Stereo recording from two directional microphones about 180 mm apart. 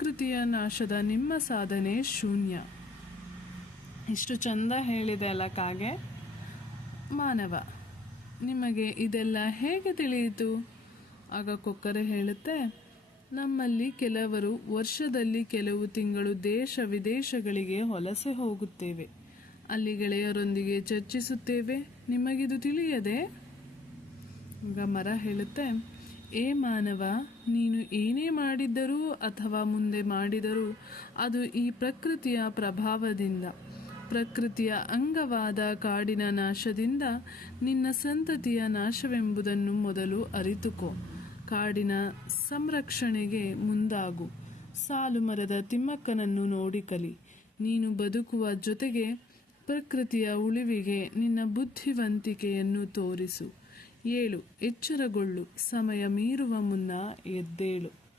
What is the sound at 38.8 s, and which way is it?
A woman's voice, 55° left (ahead or behind).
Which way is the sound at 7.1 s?
50° left (ahead or behind).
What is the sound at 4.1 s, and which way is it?
Speech, 45° left (ahead or behind).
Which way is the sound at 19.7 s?
50° left (ahead or behind).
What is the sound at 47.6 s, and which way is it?
A woman's voice, 55° left (ahead or behind).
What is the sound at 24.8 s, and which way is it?
Speech, 50° left (ahead or behind).